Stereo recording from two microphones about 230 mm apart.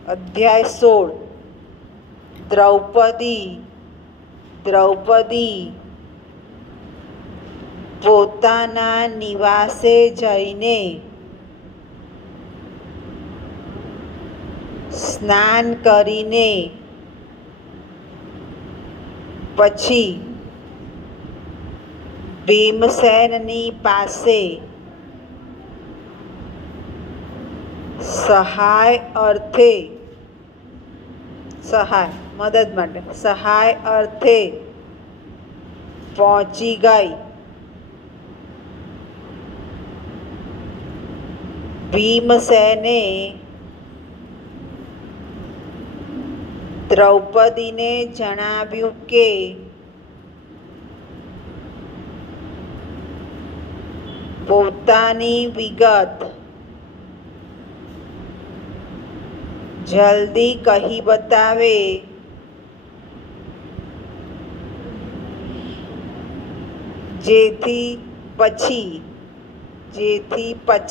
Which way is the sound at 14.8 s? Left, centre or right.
Left.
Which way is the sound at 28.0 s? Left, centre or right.
Left.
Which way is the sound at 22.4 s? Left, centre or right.
Left.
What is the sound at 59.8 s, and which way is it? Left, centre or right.
Mantra, left.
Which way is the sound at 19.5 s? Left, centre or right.
Left.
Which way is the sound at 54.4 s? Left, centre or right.
Left.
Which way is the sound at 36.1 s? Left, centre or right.
Left.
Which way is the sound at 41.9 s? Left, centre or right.
Left.